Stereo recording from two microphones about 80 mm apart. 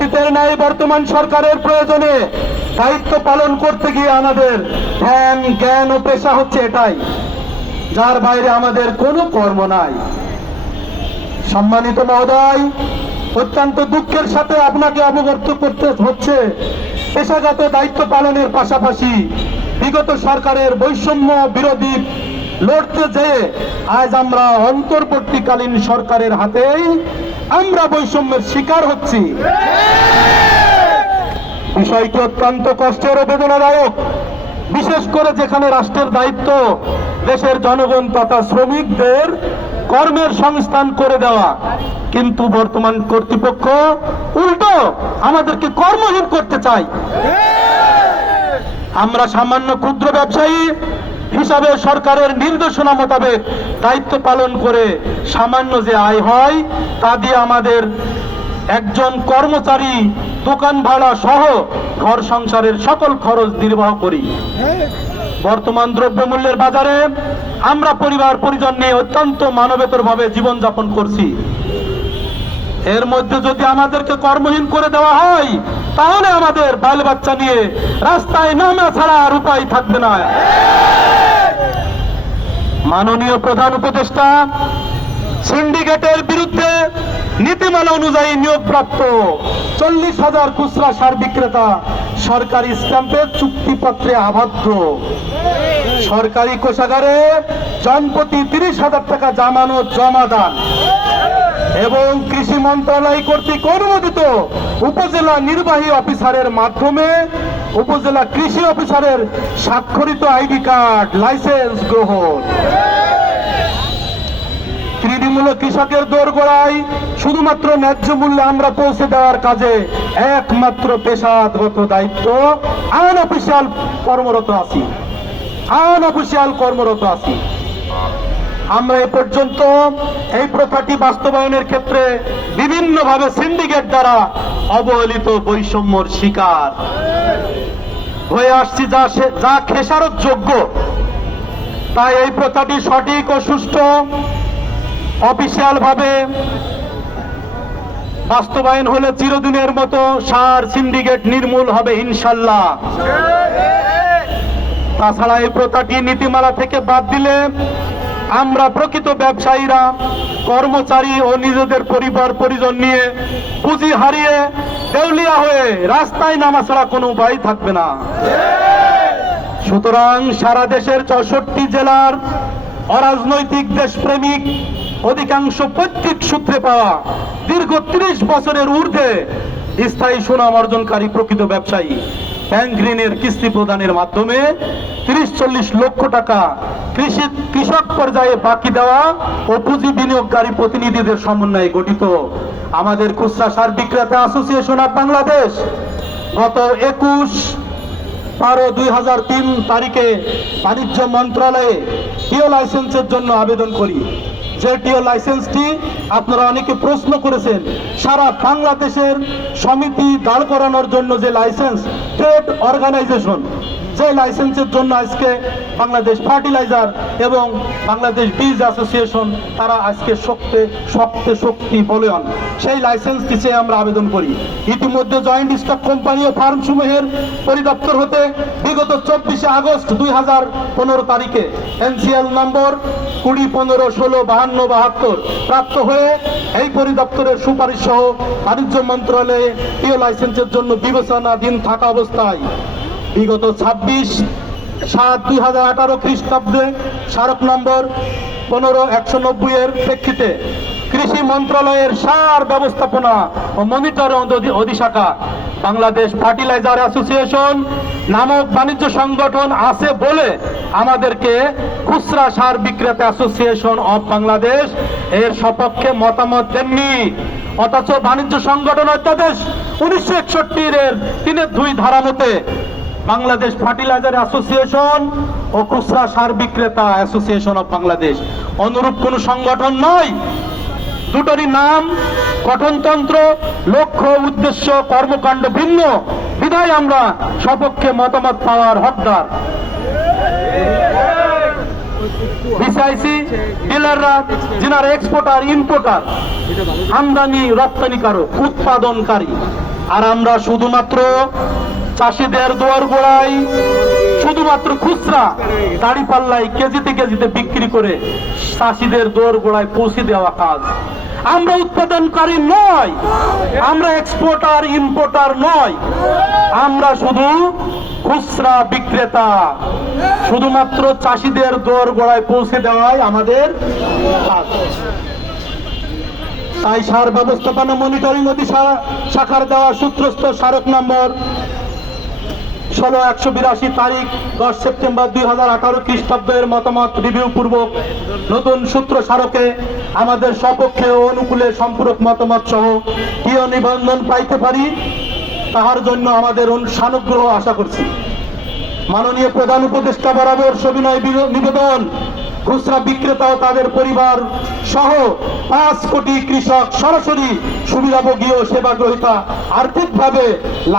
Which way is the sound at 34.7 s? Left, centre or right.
Centre.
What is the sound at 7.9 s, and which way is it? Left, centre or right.
Speech, right.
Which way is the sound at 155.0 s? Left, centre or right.
Centre.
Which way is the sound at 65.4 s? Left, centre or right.
Centre.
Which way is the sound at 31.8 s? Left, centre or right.
Right.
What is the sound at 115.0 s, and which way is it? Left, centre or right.
A man's voice, right.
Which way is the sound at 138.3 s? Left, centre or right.
Centre.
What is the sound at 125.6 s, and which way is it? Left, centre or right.
A man's voice, right.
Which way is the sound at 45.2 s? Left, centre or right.
Centre.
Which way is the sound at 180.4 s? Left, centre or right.
Centre.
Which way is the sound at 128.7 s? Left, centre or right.
Right.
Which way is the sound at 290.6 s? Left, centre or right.
Centre.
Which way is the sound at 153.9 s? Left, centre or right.
Centre.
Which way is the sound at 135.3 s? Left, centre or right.
Centre.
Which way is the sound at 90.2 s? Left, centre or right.
Right.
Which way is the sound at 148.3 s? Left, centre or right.
Centre.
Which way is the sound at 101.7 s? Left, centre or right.
Right.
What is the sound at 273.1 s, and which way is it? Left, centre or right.
A man's voice, centre.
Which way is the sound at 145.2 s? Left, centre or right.
Centre.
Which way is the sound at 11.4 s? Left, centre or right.
Right.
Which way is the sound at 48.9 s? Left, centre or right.
Centre.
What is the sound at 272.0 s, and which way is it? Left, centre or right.
A man's voice, centre.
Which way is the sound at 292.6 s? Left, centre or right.
Centre.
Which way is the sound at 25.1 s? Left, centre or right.
Right.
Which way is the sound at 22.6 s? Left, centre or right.
Right.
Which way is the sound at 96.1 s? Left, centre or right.
Right.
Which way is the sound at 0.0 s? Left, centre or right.
Right.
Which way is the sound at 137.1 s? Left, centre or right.
Right.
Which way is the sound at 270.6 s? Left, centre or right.
Centre.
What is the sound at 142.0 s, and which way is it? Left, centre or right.
A man's voice, centre.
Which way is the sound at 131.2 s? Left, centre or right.
Centre.